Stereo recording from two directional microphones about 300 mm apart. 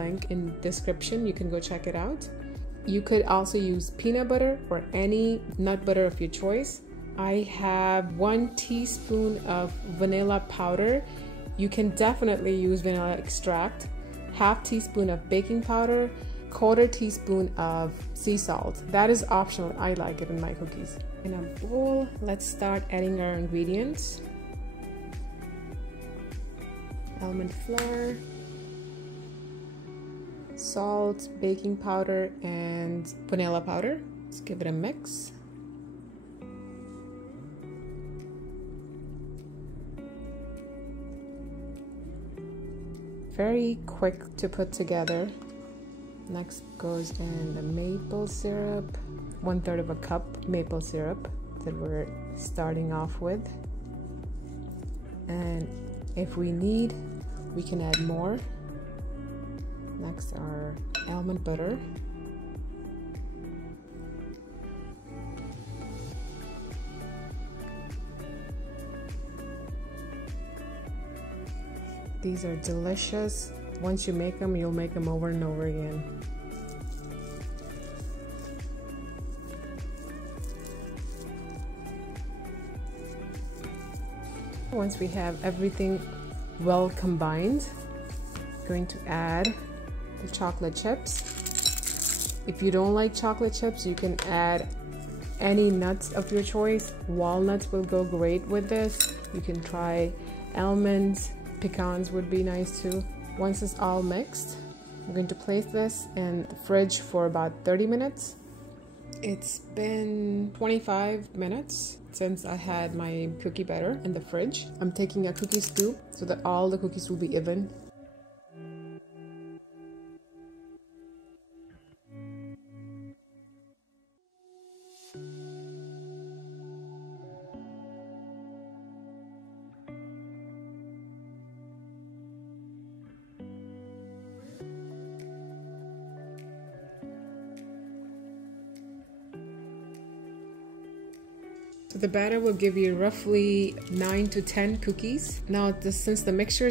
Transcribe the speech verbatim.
link in description. You can go check it out. You could also use peanut butter or any nut butter of your choice. I have one teaspoon of vanilla powder. You can definitely use vanilla extract, half teaspoon of baking powder, quarter teaspoon of sea salt. That is optional. I like it in my cookies. In a bowl, let's start adding our ingredients. Almond flour, salt, baking powder, and vanilla powder. Let's give it a mix. Very quick to put together. Next goes in the maple syrup, one third of a cup maple syrup that we're starting off with. And if we need, we can add more. Next, our almond butter. These are delicious. Once you make them, you'll make them over and over again. Once we have everything well combined, I'm going to add the chocolate chips. If you don't like chocolate chips, you can add any nuts of your choice. Walnuts will go great with this. You can try almonds, pecans would be nice too. Once it's all mixed, I'm going to place this in the fridge for about thirty minutes. It's been twenty-five minutes since I had my cookie batter in the fridge. I'm taking a cookie scoop so that all the cookies will be even. So the batter will give you roughly nine to ten cookies. Now, this, since the mixture is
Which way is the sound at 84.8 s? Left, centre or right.
Centre.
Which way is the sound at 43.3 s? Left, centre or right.
Centre.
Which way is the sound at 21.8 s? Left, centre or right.
Right.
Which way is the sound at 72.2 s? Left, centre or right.
Centre.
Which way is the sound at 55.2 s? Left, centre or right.
Centre.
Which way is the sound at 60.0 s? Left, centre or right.
Centre.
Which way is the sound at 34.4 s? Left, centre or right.
Right.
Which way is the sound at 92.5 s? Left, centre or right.
Centre.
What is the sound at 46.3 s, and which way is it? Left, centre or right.
Speech, centre.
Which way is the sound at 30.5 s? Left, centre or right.
Centre.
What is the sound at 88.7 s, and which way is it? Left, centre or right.
Speech, centre.